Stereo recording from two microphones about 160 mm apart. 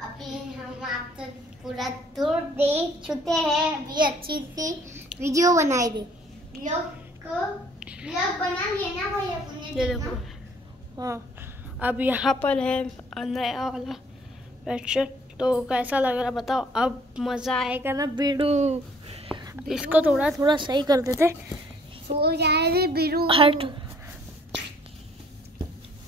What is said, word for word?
अभी हम आप तक पूरा टूर देख चुके हैं। अभी अच्छी सी वीडियो बनाई दे, व्लॉग को व्लॉग बना लेना भाई अपने। ये देखो, हाँ अब यहाँ पर है नया वाला बेडशीट, तो कैसा लग रहा बताओ। अब मज़ा आएगा ना बिरू। इसको थोड़ा थोड़ा सही कर देते, सो जाए रे बिरू। हट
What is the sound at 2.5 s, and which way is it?
Child singing, 10° right (ahead or behind).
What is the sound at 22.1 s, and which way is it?
Child singing, 90° right.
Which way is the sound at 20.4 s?
30° right (ahead or behind).